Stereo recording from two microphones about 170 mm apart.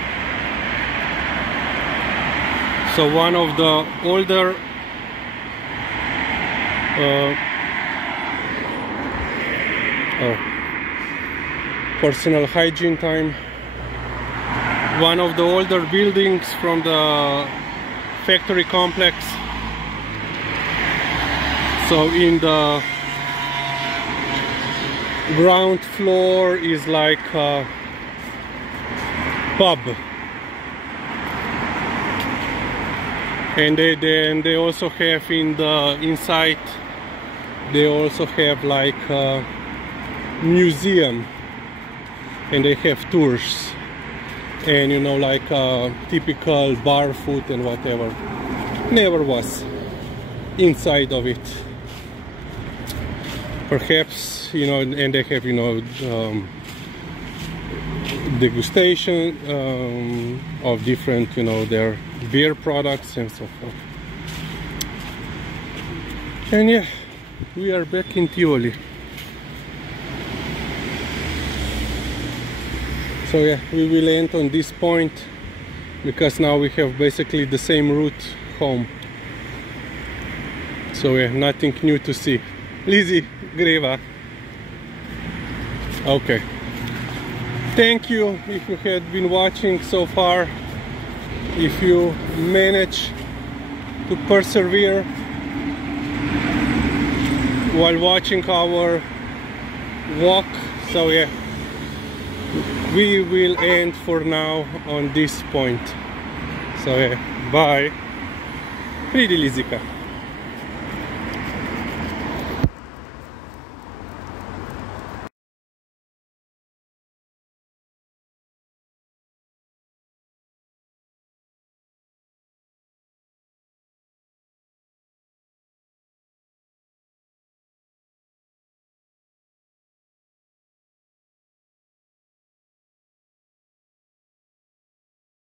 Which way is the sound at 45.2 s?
35° left (ahead or behind).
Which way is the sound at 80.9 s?
25° left (ahead or behind).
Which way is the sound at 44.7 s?
30° left (ahead or behind).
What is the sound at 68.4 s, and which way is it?
Speech, 15° left (ahead or behind).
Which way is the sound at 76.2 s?
20° left (ahead or behind).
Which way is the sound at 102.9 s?
30° left (ahead or behind).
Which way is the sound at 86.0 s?
Centre (ahead or behind).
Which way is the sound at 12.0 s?
15° left (ahead or behind).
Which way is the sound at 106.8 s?
20° left (ahead or behind).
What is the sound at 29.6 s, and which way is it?
Speech, 10° left (ahead or behind).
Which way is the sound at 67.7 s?
30° left (ahead or behind).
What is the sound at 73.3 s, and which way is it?
Speech, 35° left (ahead or behind).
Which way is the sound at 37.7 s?
30° left (ahead or behind).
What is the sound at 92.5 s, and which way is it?
Speech, 25° left (ahead or behind).